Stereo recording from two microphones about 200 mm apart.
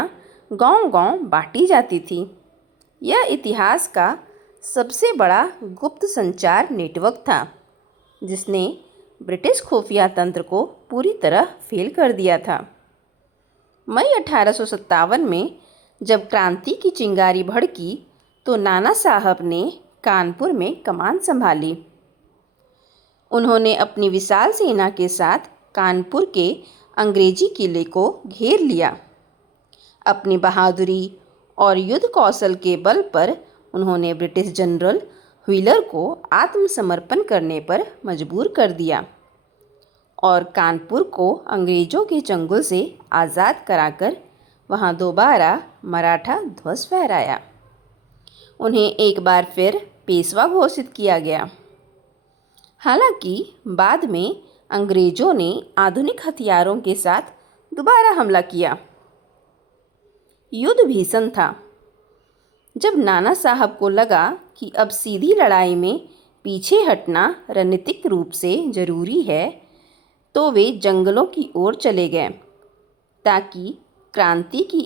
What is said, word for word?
गांव-गांव बांटी जाती थी। यह इतिहास का सबसे बड़ा गुप्त संचार नेटवर्क था, जिसने ब्रिटिश खुफिया तंत्र को पूरी तरह फेल कर दिया था। मई अठारह सौ सत्तावन में जब क्रांति की चिंगारी भड़की तो नाना साहब ने कानपुर में कमान संभाली। उन्होंने अपनी विशाल सेना के साथ कानपुर के अंग्रेजी किले को घेर लिया। अपनी बहादुरी और युद्ध कौशल के बल पर उन्होंने ब्रिटिश जनरल व्हीलर को आत्मसमर्पण करने पर मजबूर कर दिया और कानपुर को अंग्रेज़ों के चंगुल से आज़ाद कराकर वहां दोबारा मराठा ध्वज फहराया। उन्हें एक बार फिर पेशवा घोषित किया गया। हालांकि बाद में अंग्रेज़ों ने आधुनिक हथियारों के साथ दोबारा हमला किया। युद्ध भीषण था। जब नाना साहब को लगा कि अब सीधी लड़ाई में पीछे हटना रणनीतिक रूप से ज़रूरी है, तो वे जंगलों की ओर चले गए ताकि क्रांति की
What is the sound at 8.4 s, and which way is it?
A woman's voice, 20° right (ahead or behind).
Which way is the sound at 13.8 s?
20° right (ahead or behind).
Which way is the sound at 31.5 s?
20° right (ahead or behind).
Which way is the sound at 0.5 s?
15° right (ahead or behind).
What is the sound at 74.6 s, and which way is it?
Speech, 20° right (ahead or behind).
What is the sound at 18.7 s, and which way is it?
A woman's voice, 20° right (ahead or behind).